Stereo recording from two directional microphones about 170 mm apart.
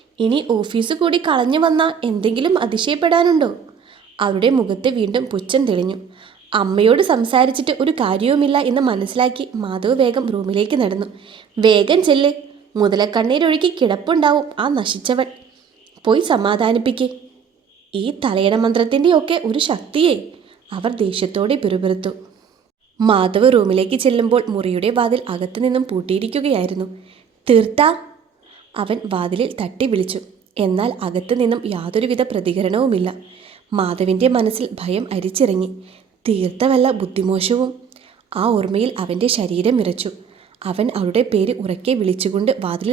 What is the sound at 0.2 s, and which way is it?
A woman's voice, 30° right (ahead or behind).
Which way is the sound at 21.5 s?
30° right (ahead or behind).